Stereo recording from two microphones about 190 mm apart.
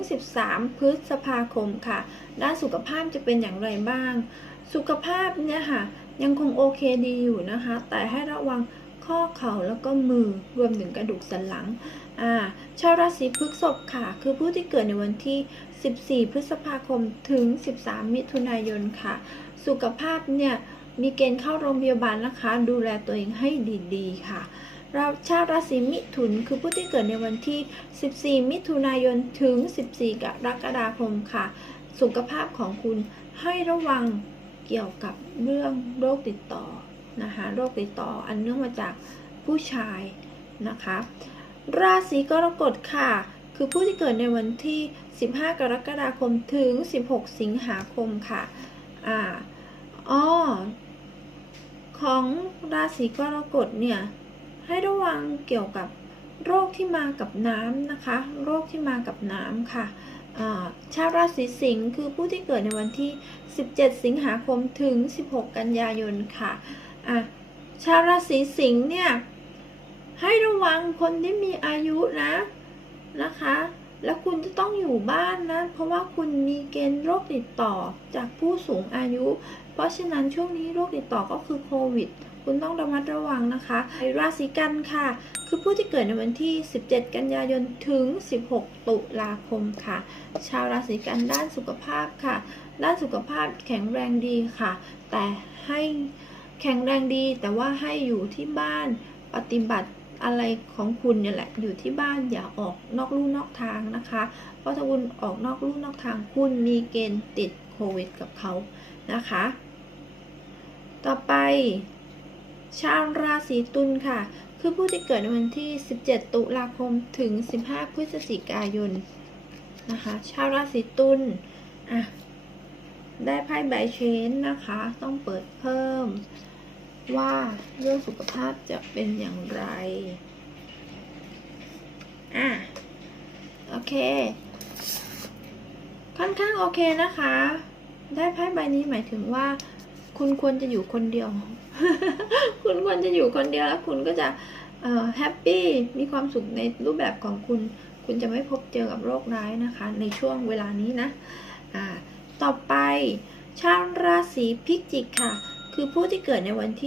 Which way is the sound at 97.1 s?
35° left (ahead or behind).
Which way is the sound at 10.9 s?
5° left (ahead or behind).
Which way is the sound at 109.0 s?
Centre (ahead or behind).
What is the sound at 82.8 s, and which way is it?
A woman's voice, centre (ahead or behind).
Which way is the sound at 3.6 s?
Centre (ahead or behind).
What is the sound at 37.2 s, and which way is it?
Speech, centre (ahead or behind).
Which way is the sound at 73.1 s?
Centre (ahead or behind).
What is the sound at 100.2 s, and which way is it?
A woman's voice, centre (ahead or behind).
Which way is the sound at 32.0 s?
5° left (ahead or behind).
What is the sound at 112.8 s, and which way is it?
A woman's voice, centre (ahead or behind).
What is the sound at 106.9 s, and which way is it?
Speech, 35° right (ahead or behind).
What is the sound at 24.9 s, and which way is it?
Speech, 5° right (ahead or behind).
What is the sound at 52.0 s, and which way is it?
A woman's voice, centre (ahead or behind).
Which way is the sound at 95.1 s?
Centre (ahead or behind).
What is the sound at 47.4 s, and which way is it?
A woman's voice, centre (ahead or behind).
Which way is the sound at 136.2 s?
Centre (ahead or behind).